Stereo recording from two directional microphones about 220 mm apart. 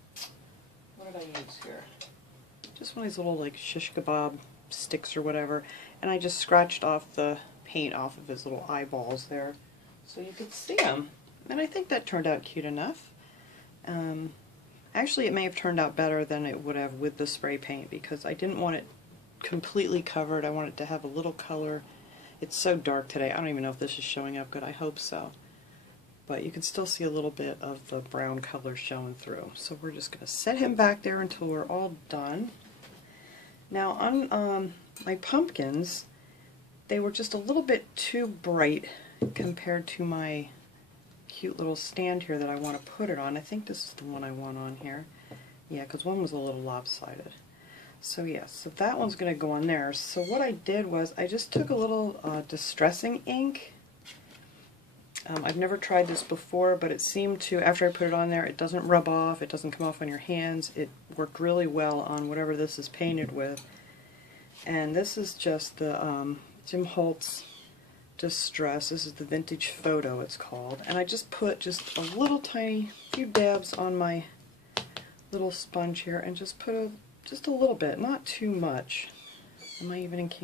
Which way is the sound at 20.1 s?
30° left (ahead or behind).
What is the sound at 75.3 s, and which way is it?
Speech, 40° left (ahead or behind).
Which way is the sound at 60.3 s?
40° left (ahead or behind).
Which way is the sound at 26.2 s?
35° left (ahead or behind).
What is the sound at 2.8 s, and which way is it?
Speech, 40° left (ahead or behind).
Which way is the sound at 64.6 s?
40° left (ahead or behind).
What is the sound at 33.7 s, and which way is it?
Speech, 40° left (ahead or behind).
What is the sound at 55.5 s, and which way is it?
Speech, 40° left (ahead or behind).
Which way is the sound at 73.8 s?
40° left (ahead or behind).